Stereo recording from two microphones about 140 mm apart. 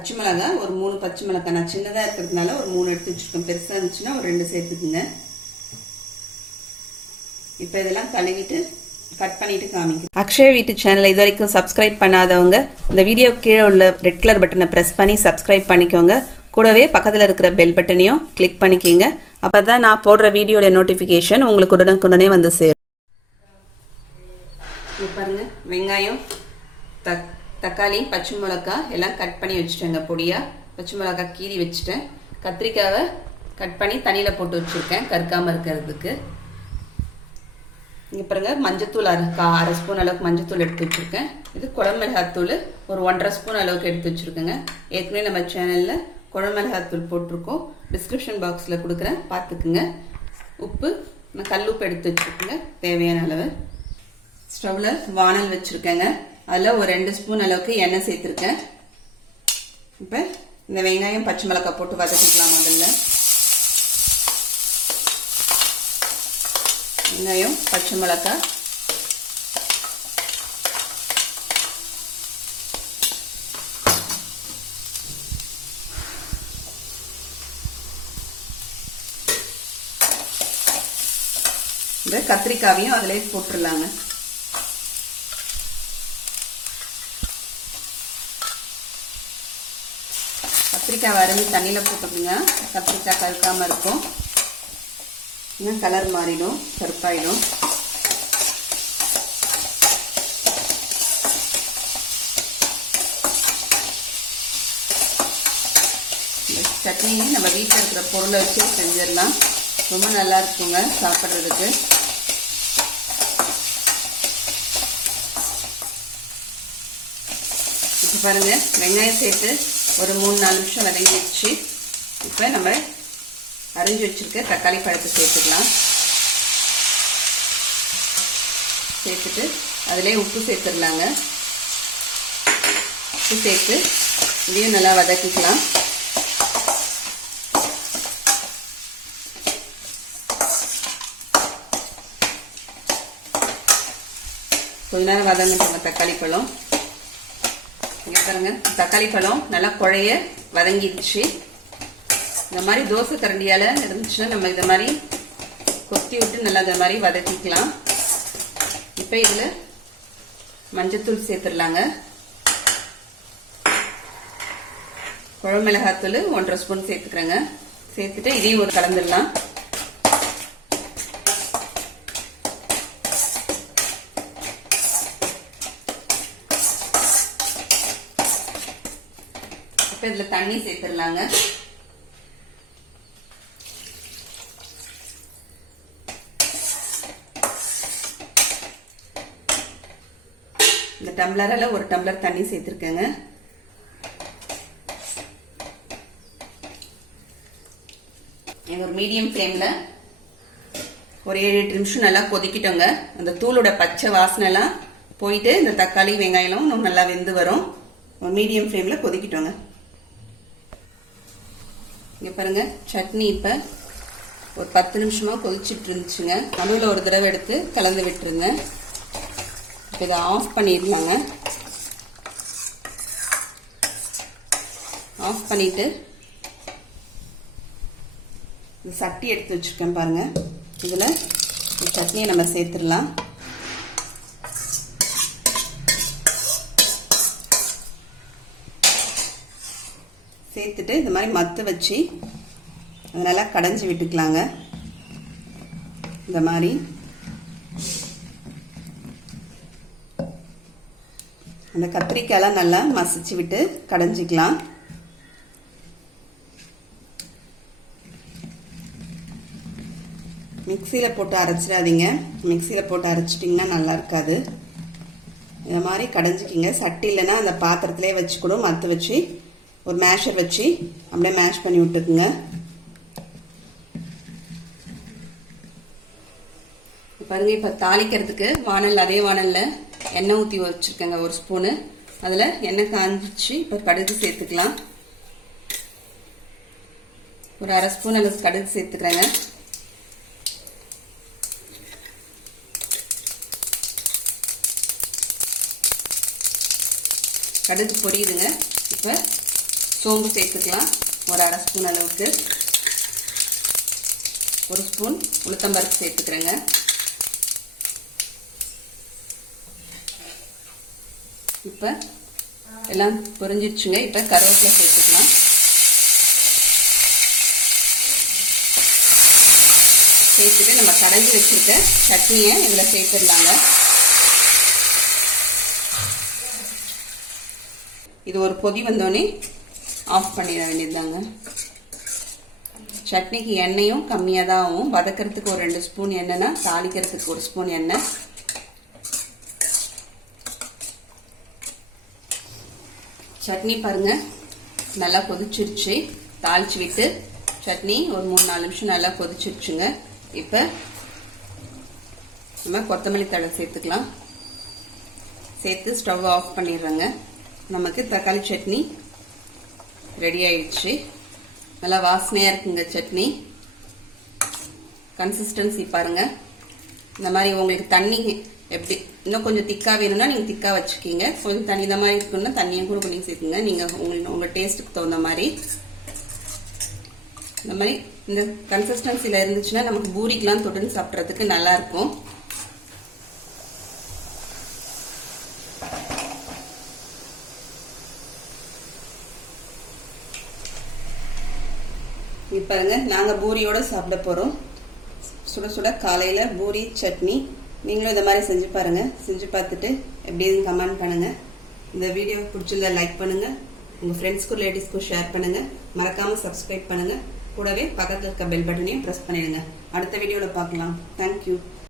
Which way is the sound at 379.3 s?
45° right (ahead or behind).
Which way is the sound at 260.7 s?
50° right (ahead or behind).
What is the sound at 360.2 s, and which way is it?
Speech, 50° right (ahead or behind).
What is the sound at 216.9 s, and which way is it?
A woman's voice, 55° right (ahead or behind).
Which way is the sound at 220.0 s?
55° right (ahead or behind).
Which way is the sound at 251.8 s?
45° right (ahead or behind).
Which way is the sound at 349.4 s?
50° right (ahead or behind).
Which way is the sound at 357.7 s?
50° right (ahead or behind).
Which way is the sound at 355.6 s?
50° right (ahead or behind).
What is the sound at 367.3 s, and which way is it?
Speech, 50° right (ahead or behind).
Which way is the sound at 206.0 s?
50° right (ahead or behind).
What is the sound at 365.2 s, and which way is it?
Speech, 50° right (ahead or behind).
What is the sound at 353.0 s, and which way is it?
Speech, 45° right (ahead or behind).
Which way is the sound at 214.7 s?
65° right (ahead or behind).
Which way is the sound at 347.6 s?
50° right (ahead or behind).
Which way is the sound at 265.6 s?
45° right (ahead or behind).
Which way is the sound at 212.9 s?
75° right (ahead or behind).